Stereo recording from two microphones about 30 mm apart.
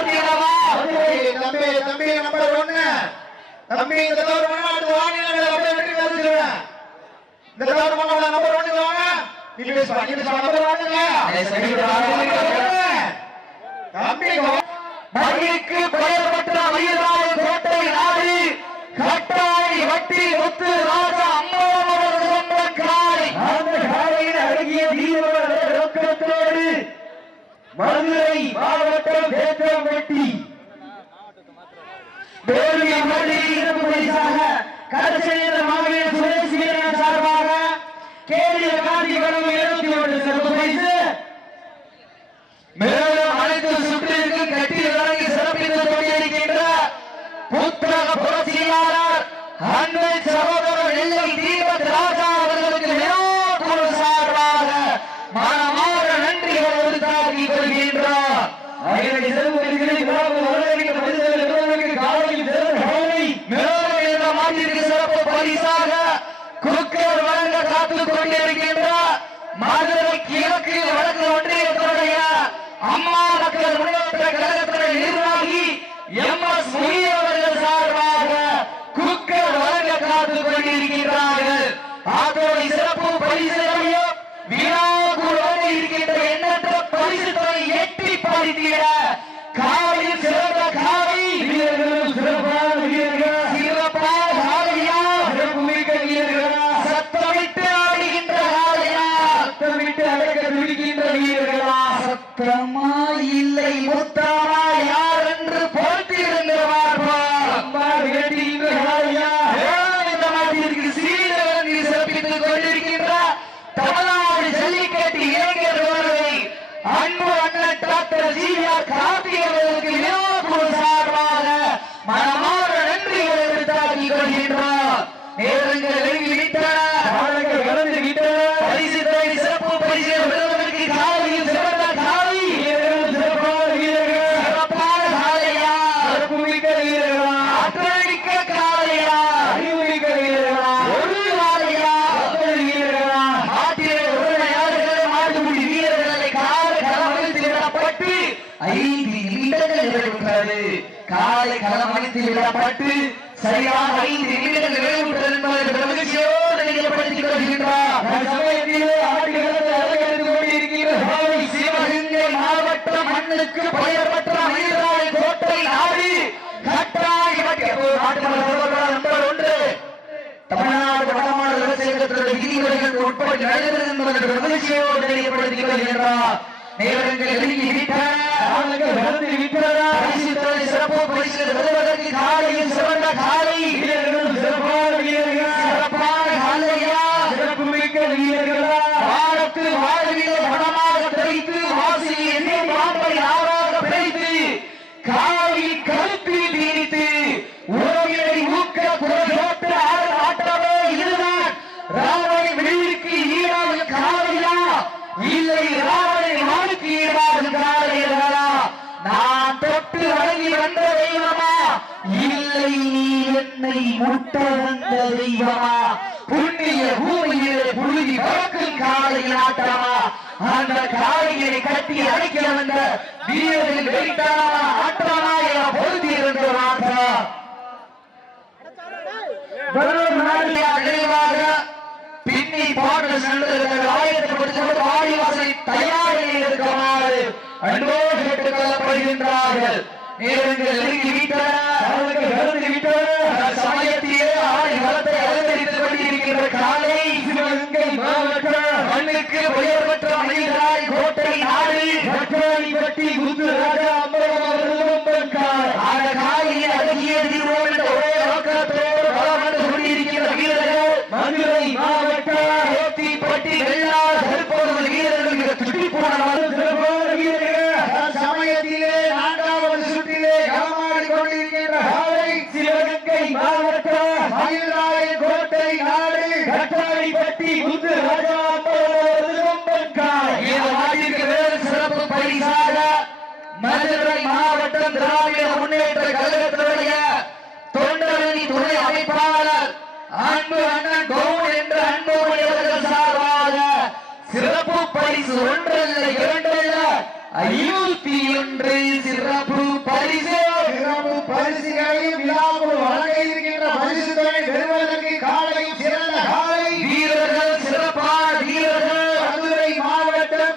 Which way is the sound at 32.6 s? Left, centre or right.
Centre.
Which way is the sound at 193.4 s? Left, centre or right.
Centre.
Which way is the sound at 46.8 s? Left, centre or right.
Centre.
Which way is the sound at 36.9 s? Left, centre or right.
Centre.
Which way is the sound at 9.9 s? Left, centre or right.
Centre.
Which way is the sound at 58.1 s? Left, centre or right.
Centre.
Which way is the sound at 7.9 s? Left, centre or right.
Centre.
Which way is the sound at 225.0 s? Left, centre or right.
Centre.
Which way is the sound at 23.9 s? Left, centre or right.
Centre.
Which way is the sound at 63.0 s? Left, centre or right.
Centre.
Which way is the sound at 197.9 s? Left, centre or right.
Centre.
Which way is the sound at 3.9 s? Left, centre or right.
Centre.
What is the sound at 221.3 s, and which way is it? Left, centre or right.
A man's voice, centre.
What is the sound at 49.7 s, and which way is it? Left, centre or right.
A man's voice, centre.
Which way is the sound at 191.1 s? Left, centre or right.
Centre.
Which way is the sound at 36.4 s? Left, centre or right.
Centre.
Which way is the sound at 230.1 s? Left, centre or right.
Centre.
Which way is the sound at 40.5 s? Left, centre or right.
Centre.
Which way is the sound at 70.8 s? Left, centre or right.
Centre.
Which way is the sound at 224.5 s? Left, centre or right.
Centre.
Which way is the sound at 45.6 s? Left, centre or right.
Centre.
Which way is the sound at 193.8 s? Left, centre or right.
Centre.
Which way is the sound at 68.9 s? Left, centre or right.
Left.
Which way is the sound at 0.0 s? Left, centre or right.
Centre.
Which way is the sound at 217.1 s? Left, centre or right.
Centre.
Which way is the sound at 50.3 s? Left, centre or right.
Centre.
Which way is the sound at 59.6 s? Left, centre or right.
Centre.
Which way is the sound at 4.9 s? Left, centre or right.
Centre.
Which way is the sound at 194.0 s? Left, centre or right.
Centre.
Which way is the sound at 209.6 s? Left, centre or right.
Centre.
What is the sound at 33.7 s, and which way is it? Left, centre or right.
Crowd, centre.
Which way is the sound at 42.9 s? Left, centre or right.
Centre.